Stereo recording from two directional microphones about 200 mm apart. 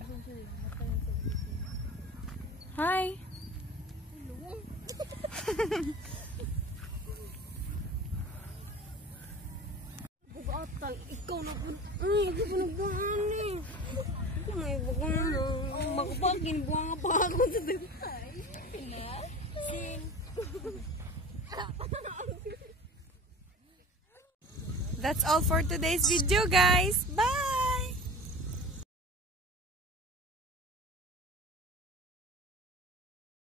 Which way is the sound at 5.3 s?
Centre (ahead or behind).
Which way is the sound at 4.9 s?
15° right (ahead or behind).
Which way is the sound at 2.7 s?
10° left (ahead or behind).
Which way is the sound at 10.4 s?
45° right (ahead or behind).